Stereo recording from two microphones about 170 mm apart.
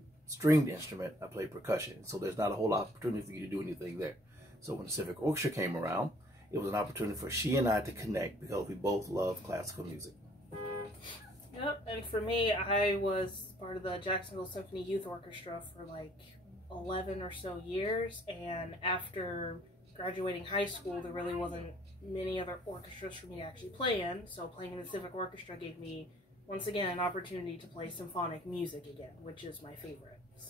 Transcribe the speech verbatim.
stringed instrument, I play percussion. So there's not a whole lot of opportunity for you to do anything there. So when the Civic Orchestra came around, it was an opportunity for she and I to connect because we both love classical music. Yep, and for me, I was part of the Jacksonville Symphony Youth Orchestra for like eleven or so years, and after graduating high school, there really wasn't many other orchestras for me to actually play in, so playing in the Civic Orchestra gave me, once again, an opportunity to play symphonic music again, which is my favorite. So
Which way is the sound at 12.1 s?
30° left (ahead or behind).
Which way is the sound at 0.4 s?
20° right (ahead or behind).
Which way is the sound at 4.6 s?
15° right (ahead or behind).